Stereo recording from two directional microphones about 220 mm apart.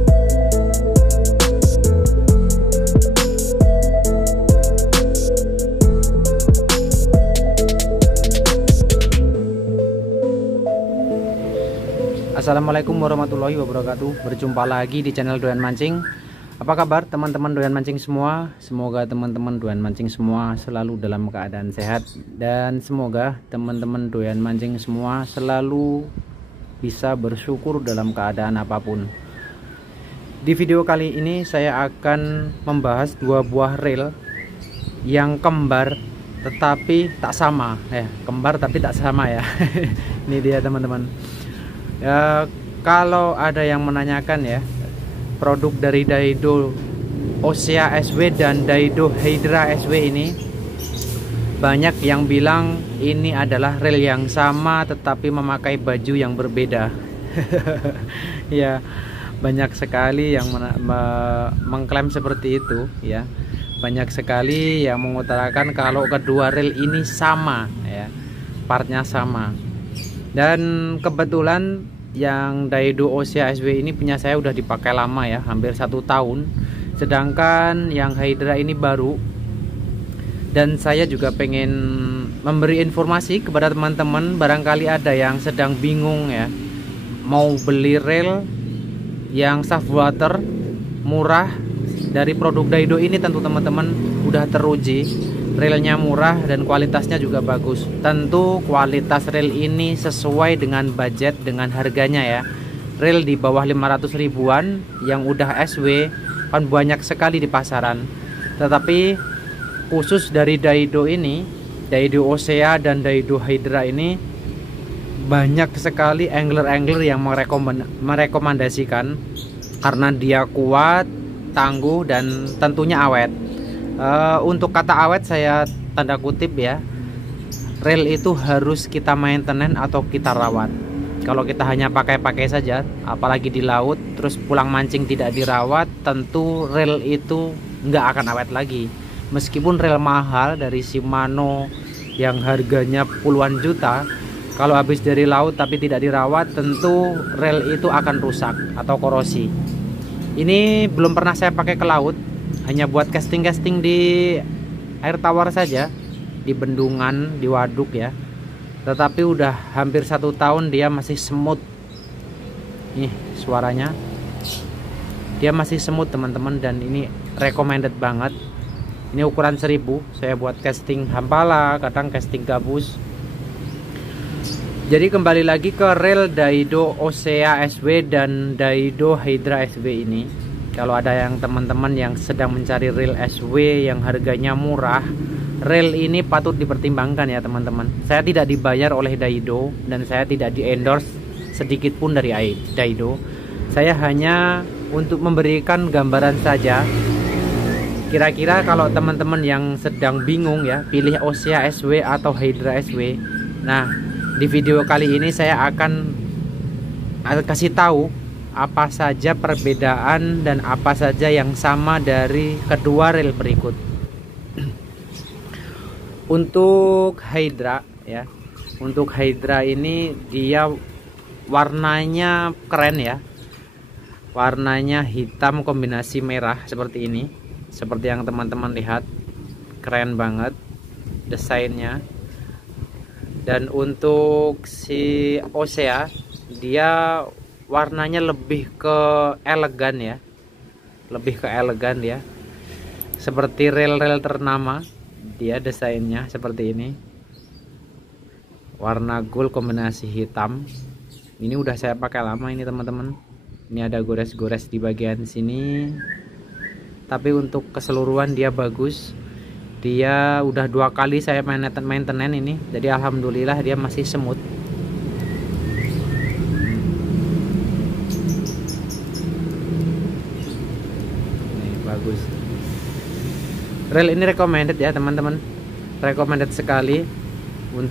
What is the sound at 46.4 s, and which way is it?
Speech, centre (ahead or behind).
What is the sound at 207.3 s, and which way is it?
A man's voice, centre (ahead or behind).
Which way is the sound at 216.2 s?
10° left (ahead or behind).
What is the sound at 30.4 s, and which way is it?
Speech, 10° right (ahead or behind).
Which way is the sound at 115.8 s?
Centre (ahead or behind).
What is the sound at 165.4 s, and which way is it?
Speech, 5° right (ahead or behind).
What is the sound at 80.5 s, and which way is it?
Speech, 5° right (ahead or behind).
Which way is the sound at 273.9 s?
Centre (ahead or behind).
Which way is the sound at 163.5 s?
5° right (ahead or behind).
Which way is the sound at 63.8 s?
5° right (ahead or behind).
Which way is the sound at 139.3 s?
Centre (ahead or behind).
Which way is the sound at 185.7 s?
5° right (ahead or behind).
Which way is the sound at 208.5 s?
Centre (ahead or behind).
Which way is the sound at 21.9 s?
10° right (ahead or behind).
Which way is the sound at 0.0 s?
Centre (ahead or behind).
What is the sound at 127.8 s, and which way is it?
Speech, centre (ahead or behind).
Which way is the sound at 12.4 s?
5° right (ahead or behind).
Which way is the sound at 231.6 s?
Centre (ahead or behind).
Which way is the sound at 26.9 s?
5° right (ahead or behind).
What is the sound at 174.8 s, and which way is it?
Speech, 5° right (ahead or behind).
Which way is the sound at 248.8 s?
Centre (ahead or behind).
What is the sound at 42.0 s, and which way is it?
Speech, centre (ahead or behind).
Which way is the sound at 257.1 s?
Centre (ahead or behind).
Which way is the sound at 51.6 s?
5° right (ahead or behind).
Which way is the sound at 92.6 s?
5° right (ahead or behind).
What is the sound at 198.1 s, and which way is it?
A man's voice, 5° right (ahead or behind).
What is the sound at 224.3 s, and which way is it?
Speech, centre (ahead or behind).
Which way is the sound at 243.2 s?
Centre (ahead or behind).